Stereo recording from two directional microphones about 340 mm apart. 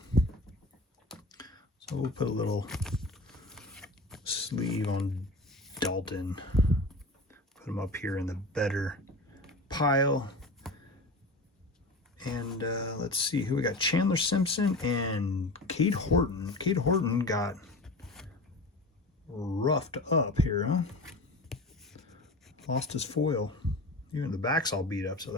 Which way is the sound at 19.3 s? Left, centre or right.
Centre.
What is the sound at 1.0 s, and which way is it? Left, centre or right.
Computer keyboard, centre.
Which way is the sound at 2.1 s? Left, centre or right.
Centre.